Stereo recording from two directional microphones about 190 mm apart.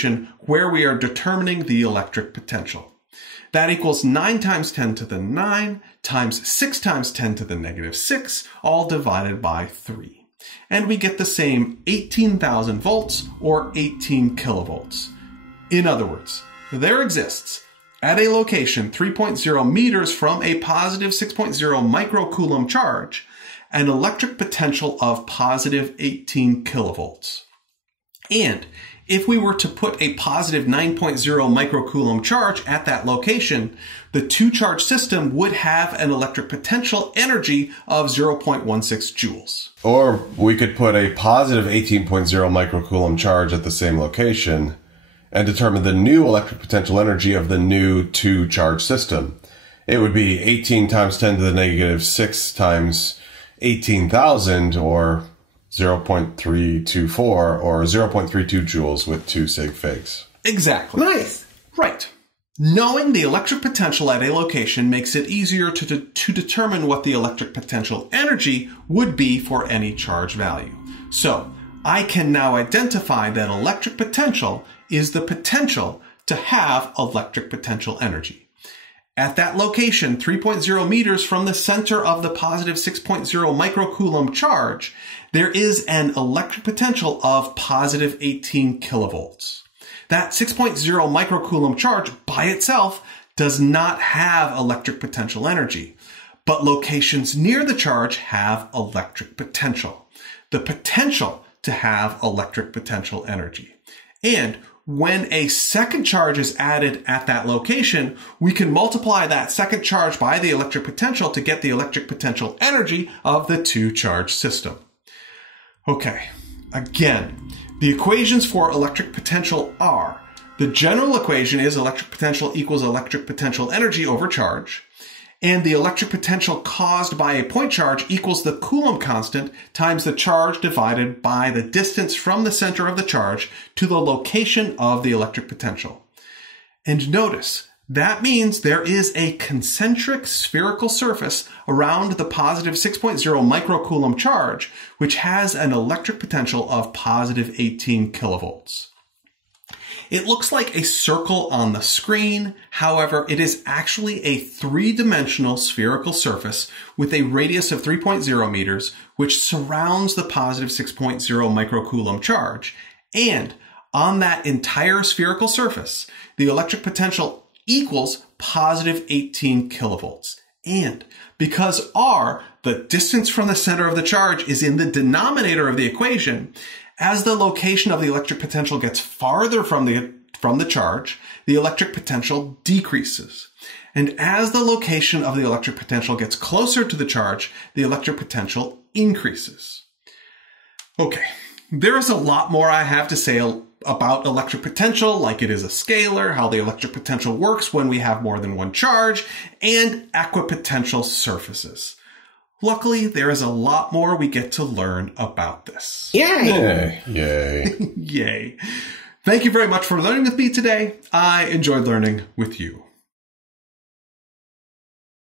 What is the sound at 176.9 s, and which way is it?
Speech, 50° right (ahead or behind).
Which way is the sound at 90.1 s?
55° right (ahead or behind).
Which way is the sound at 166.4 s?
50° right (ahead or behind).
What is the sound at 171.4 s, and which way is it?
Speech, 45° right (ahead or behind).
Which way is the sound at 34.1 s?
40° right (ahead or behind).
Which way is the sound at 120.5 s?
35° right (ahead or behind).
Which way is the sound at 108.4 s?
60° right (ahead or behind).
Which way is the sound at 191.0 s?
80° right.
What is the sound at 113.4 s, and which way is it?
Speech, 50° right (ahead or behind).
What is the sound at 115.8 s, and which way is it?
Speech, 50° right (ahead or behind).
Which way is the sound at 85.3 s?
45° right (ahead or behind).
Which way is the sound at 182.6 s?
90° right.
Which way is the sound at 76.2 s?
40° right (ahead or behind).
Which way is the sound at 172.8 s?
60° right (ahead or behind).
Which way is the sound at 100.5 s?
50° right (ahead or behind).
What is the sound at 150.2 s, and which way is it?
Speech, 65° right (ahead or behind).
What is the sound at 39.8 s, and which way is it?
Speech, 25° right (ahead or behind).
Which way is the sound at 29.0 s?
55° right (ahead or behind).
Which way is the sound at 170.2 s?
70° right (ahead or behind).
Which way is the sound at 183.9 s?
55° right (ahead or behind).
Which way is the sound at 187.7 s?
50° right (ahead or behind).